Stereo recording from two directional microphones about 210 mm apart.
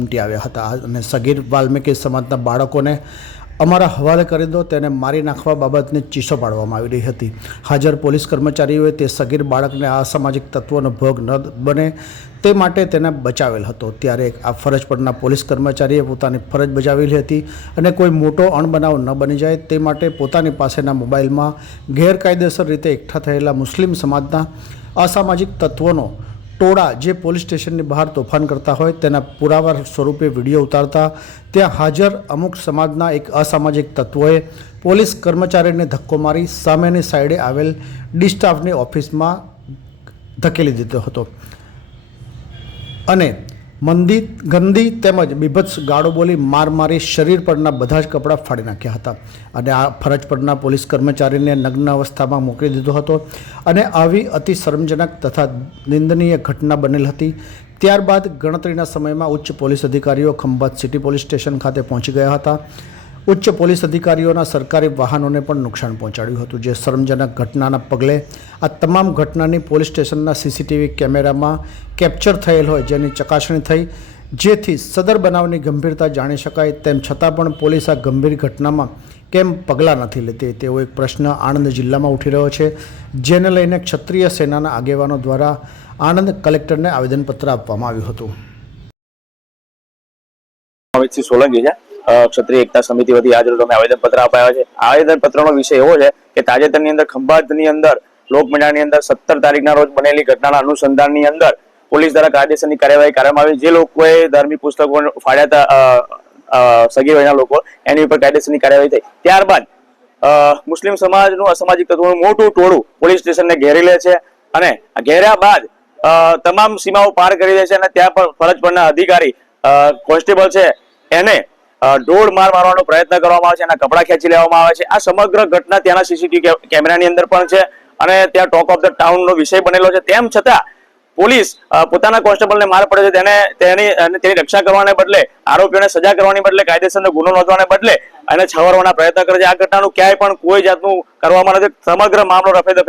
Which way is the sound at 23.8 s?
35° left (ahead or behind).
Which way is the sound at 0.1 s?
30° left (ahead or behind).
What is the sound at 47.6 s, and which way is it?
A man's voice, 35° left (ahead or behind).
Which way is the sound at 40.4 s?
35° left (ahead or behind).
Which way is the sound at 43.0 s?
35° left (ahead or behind).